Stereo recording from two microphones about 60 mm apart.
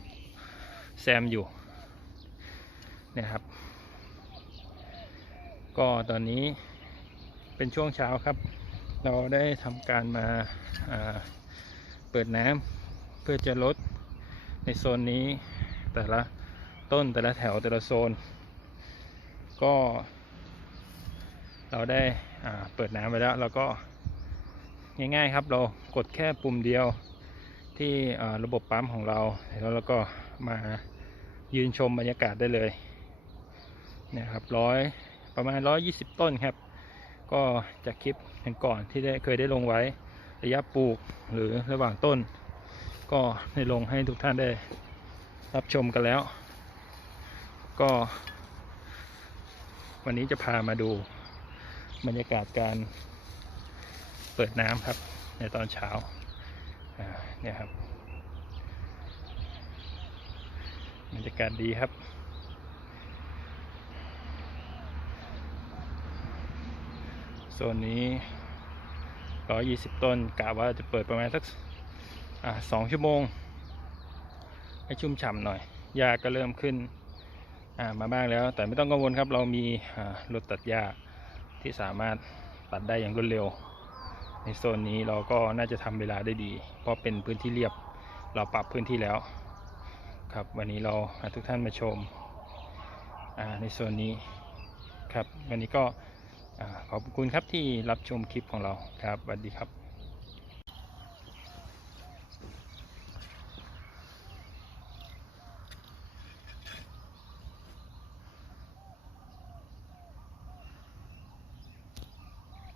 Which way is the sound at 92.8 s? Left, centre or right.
Centre.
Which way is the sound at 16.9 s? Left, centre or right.
Left.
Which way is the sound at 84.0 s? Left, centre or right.
Centre.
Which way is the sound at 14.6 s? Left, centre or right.
Left.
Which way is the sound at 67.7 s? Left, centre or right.
Left.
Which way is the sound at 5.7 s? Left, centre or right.
Left.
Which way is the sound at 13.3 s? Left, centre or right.
Left.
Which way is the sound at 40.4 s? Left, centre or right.
Left.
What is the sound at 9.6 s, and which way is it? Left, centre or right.
Speech, left.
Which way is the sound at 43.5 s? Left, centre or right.
Left.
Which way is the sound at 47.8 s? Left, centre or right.
Left.